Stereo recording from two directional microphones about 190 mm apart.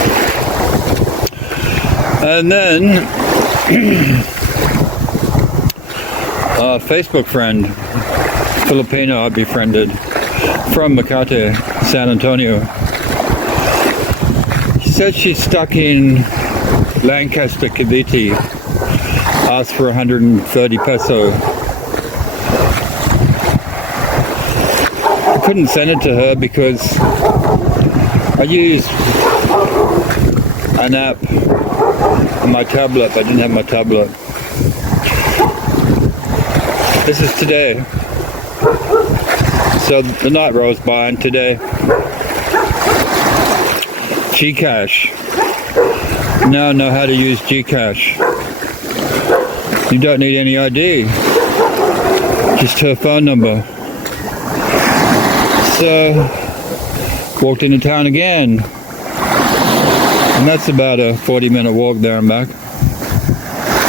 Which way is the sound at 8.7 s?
40° left (ahead or behind).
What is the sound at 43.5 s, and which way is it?
Boat, 35° right (ahead or behind).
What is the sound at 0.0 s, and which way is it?
Boat, 45° right (ahead or behind).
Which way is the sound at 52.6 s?
45° left (ahead or behind).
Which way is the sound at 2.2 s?
35° left (ahead or behind).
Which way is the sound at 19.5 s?
45° left (ahead or behind).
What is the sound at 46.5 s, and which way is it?
Speech, 40° left (ahead or behind).